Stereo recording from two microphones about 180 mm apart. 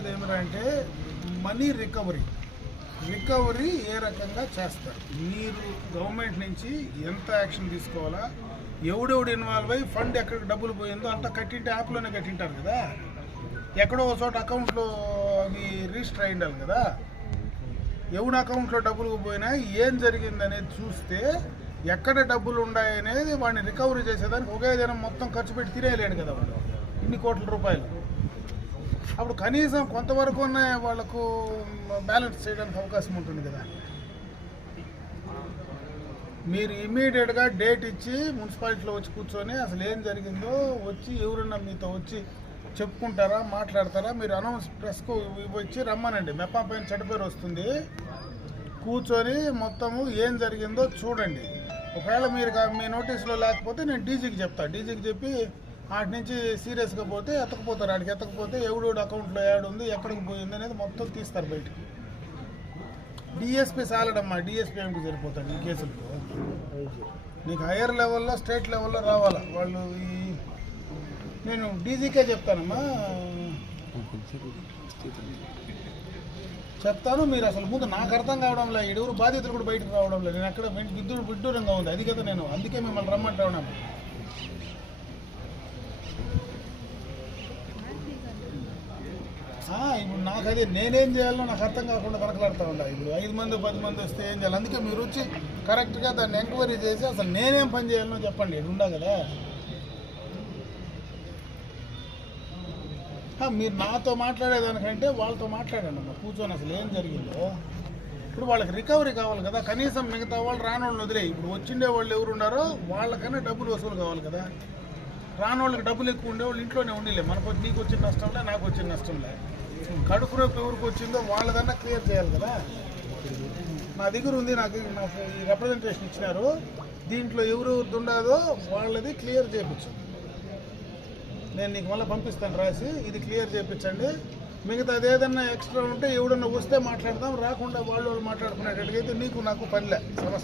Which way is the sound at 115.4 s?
10° left (ahead or behind).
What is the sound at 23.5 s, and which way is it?
A man's voice, 5° left (ahead or behind).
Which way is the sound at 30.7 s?
5° left (ahead or behind).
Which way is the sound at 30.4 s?
30° left (ahead or behind).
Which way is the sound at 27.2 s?
10° left (ahead or behind).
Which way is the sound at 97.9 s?
35° left (ahead or behind).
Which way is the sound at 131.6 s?
20° left (ahead or behind).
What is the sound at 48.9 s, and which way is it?
A man's voice, 10° left (ahead or behind).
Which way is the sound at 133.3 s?
20° left (ahead or behind).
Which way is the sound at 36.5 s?
5° left (ahead or behind).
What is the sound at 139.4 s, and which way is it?
Speech, 20° left (ahead or behind).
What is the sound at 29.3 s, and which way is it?
A man's voice, 5° left (ahead or behind).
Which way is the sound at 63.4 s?
5° left (ahead or behind).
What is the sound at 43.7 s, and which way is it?
Speech, 5° left (ahead or behind).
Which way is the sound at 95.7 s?
20° left (ahead or behind).